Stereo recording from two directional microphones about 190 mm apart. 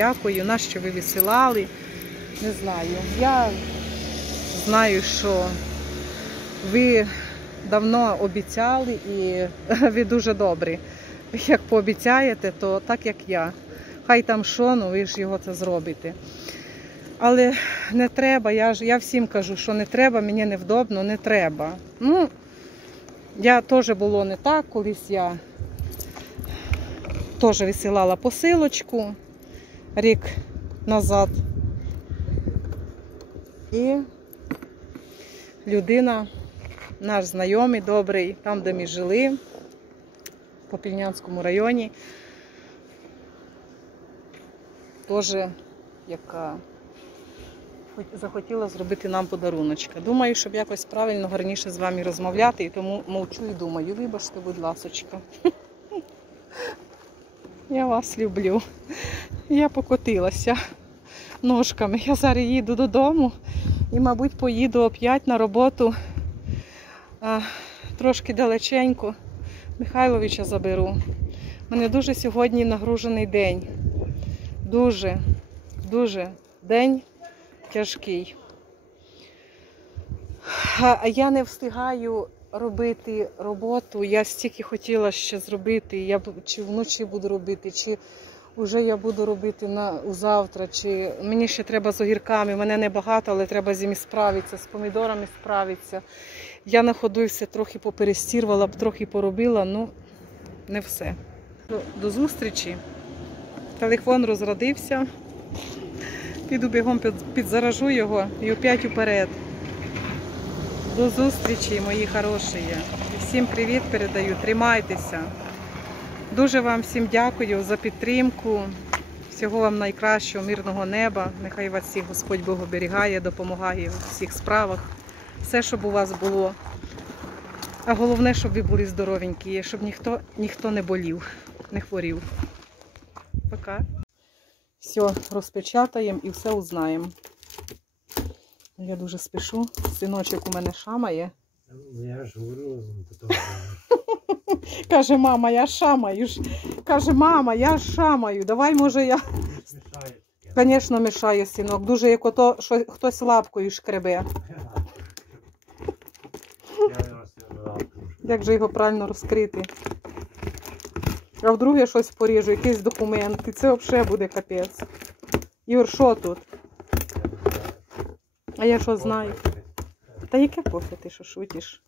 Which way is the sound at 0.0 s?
Centre (ahead or behind).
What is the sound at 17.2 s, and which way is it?
Speech, 20° right (ahead or behind).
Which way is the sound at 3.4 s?
50° right (ahead or behind).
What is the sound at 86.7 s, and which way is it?
Speech, 20° right (ahead or behind).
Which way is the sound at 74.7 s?
5° right (ahead or behind).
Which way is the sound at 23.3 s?
10° right (ahead or behind).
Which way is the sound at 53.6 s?
15° right (ahead or behind).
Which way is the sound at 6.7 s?
15° right (ahead or behind).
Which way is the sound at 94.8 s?
25° right (ahead or behind).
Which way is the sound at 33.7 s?
60° right (ahead or behind).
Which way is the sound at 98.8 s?
5° right (ahead or behind).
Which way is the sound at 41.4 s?
15° right (ahead or behind).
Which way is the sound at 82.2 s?
15° right (ahead or behind).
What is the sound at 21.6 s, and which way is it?
Speech, 15° right (ahead or behind).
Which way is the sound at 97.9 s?
15° left (ahead or behind).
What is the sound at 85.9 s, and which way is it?
Speech, 10° right (ahead or behind).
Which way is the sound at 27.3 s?
15° right (ahead or behind).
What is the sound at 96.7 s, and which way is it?
Speech, 5° right (ahead or behind).